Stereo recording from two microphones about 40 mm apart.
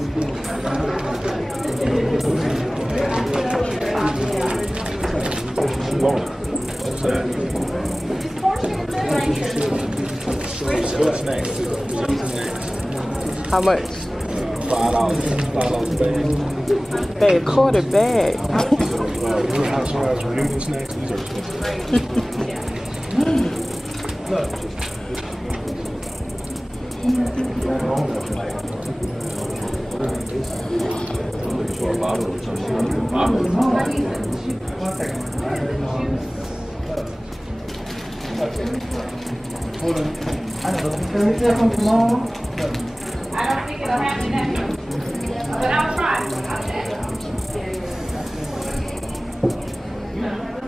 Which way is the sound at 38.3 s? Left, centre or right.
Centre.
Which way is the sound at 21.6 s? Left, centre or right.
Centre.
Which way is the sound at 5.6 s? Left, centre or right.
Centre.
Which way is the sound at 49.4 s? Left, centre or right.
Centre.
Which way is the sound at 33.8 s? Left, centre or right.
Centre.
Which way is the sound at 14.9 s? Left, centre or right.
Right.